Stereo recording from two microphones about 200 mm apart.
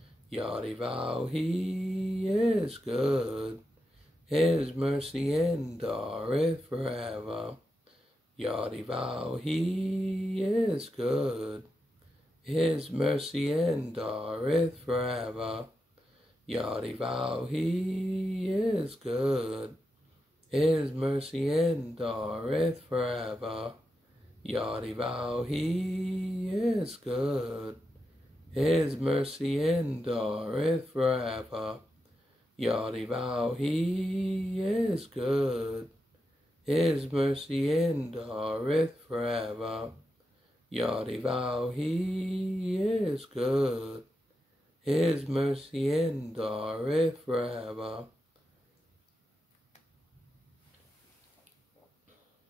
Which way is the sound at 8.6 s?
5° right (ahead or behind).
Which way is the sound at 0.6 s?
Centre (ahead or behind).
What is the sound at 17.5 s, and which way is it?
Mantra, centre (ahead or behind).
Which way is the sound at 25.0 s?
5° right (ahead or behind).